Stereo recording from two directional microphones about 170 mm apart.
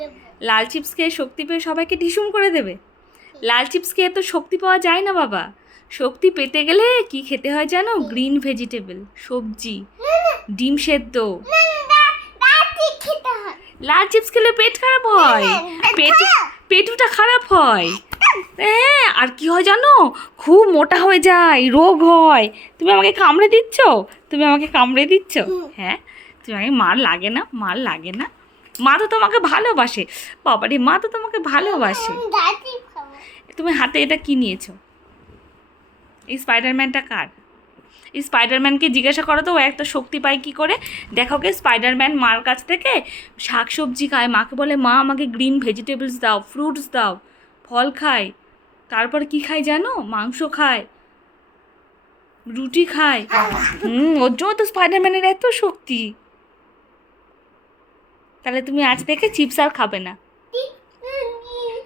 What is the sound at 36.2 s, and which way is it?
A woman's voice, 5° left (ahead or behind).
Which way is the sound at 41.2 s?
5° right (ahead or behind).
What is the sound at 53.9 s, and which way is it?
Speech, centre (ahead or behind).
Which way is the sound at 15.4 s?
Centre (ahead or behind).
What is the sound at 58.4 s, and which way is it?
Speech, 5° left (ahead or behind).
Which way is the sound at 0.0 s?
10° left (ahead or behind).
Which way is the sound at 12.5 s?
5° left (ahead or behind).